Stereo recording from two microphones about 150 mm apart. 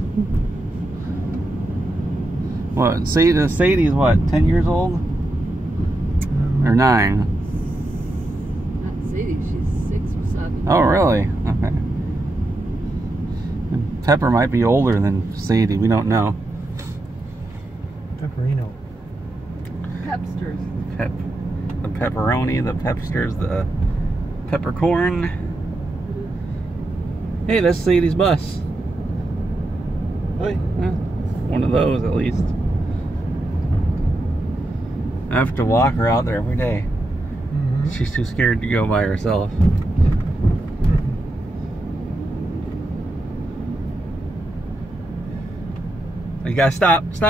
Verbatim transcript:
What, say the Sadie's what, ten years old? Or nine? Not Sadie, she's six or seven. Oh, really? Okay. And Pepper might be older than Sadie, we don't know. Pepperino. Pepsters. Pep. The pepperoni, the pepsters, the peppercorn. Hey, that's Sadie's bus. Hi. Yeah, one of those at least. I have to walk her out there every day. Mm-hmm. She's too scared to go by herself. You gotta stop, stop.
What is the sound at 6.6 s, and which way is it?
Speech, 20° right (ahead or behind).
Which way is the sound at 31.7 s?
5° left (ahead or behind).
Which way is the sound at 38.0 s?
5° left (ahead or behind).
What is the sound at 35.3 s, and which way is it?
Speech, 10° left (ahead or behind).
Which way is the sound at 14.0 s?
20° right (ahead or behind).